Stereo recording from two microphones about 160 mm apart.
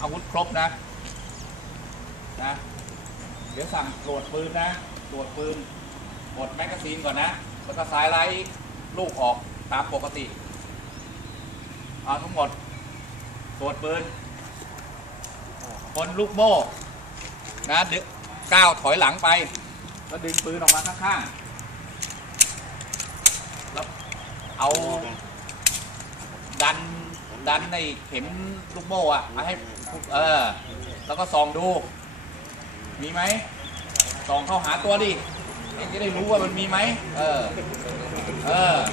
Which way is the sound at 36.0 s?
10° left (ahead or behind).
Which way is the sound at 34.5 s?
10° left (ahead or behind).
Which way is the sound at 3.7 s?
40° left (ahead or behind).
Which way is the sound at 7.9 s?
15° left (ahead or behind).